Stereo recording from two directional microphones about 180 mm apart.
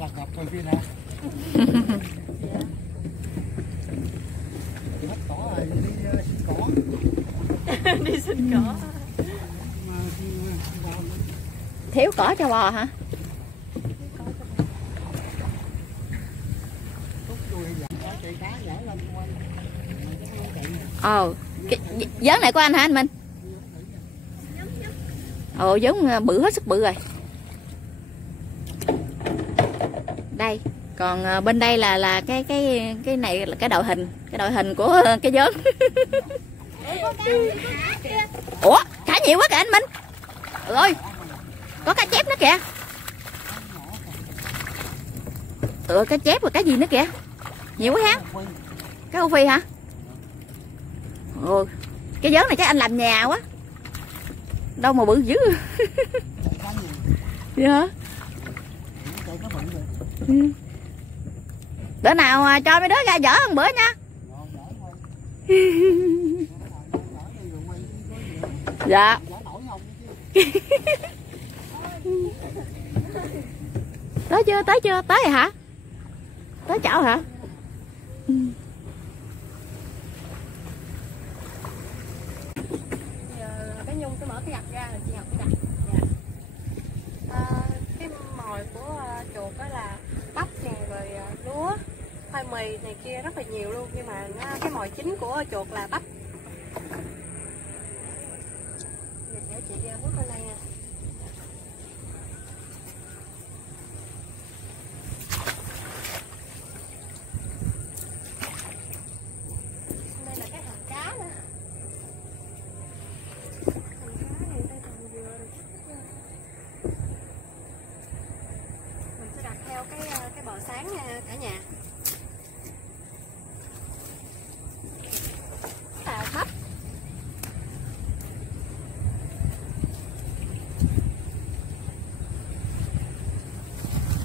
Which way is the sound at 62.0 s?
10° right (ahead or behind).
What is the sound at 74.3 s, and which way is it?
Speech, 10° right (ahead or behind).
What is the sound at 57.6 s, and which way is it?
A woman's voice, 10° right (ahead or behind).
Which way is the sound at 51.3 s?
10° right (ahead or behind).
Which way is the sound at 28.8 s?
40° left (ahead or behind).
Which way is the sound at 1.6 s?
10° right (ahead or behind).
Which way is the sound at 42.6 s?
10° left (ahead or behind).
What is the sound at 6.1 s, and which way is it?
Boat, 60° left (ahead or behind).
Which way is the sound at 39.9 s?
10° left (ahead or behind).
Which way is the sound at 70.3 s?
15° right (ahead or behind).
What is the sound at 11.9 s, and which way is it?
Speech, 10° left (ahead or behind).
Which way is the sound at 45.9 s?
10° right (ahead or behind).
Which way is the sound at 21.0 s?
5° right (ahead or behind).